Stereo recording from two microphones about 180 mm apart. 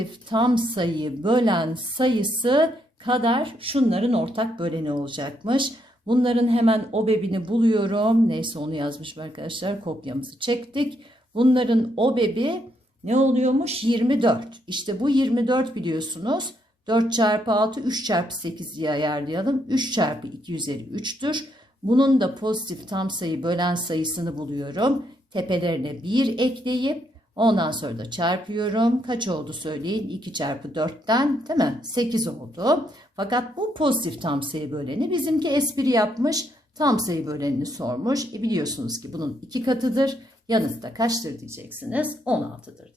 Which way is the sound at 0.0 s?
25° right (ahead or behind).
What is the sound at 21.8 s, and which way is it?
A woman's voice, 25° right (ahead or behind).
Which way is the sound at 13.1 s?
40° right (ahead or behind).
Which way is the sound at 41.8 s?
10° right (ahead or behind).